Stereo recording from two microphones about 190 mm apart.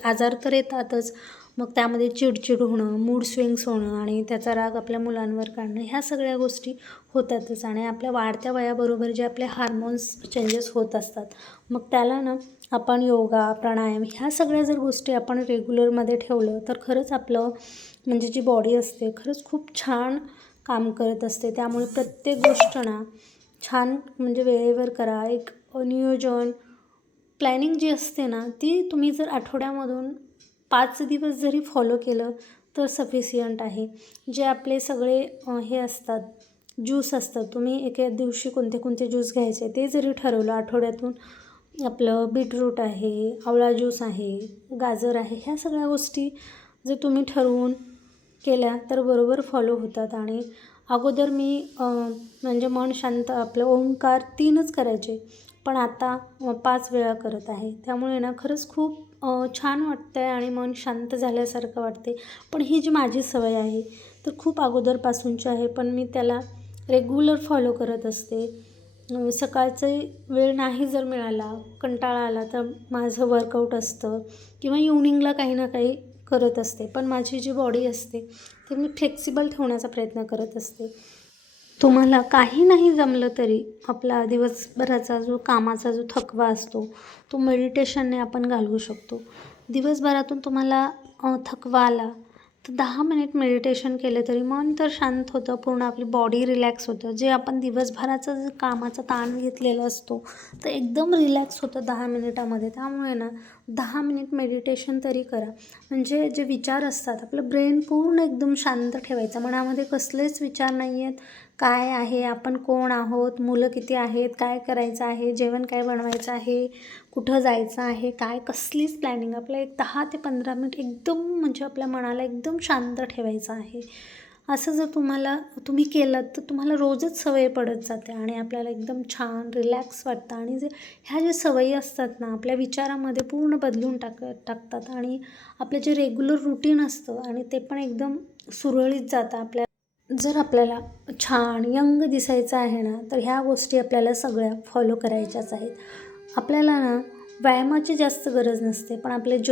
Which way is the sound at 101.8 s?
10° left (ahead or behind).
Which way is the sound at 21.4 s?
10° left (ahead or behind).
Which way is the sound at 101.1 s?
20° right (ahead or behind).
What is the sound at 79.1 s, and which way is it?
A woman's voice, 20° left (ahead or behind).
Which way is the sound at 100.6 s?
5° left (ahead or behind).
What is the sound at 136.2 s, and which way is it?
A woman's voice, 5° right (ahead or behind).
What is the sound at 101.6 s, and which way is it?
A woman's voice, centre (ahead or behind).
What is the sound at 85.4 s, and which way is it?
A woman's voice, 10° left (ahead or behind).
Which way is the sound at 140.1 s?
20° left (ahead or behind).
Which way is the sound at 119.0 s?
5° right (ahead or behind).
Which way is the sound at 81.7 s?
10° left (ahead or behind).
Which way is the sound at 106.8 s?
15° left (ahead or behind).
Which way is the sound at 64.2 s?
10° left (ahead or behind).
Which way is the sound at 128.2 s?
Centre (ahead or behind).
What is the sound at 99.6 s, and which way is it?
Speech, 30° left (ahead or behind).